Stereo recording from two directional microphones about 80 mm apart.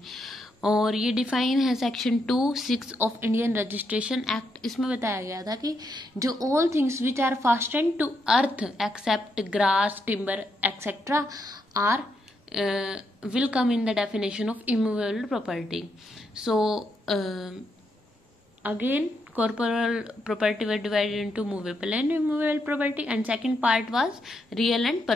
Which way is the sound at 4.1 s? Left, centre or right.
Centre.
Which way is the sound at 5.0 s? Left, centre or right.
Right.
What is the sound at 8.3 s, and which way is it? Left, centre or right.
A woman's voice, centre.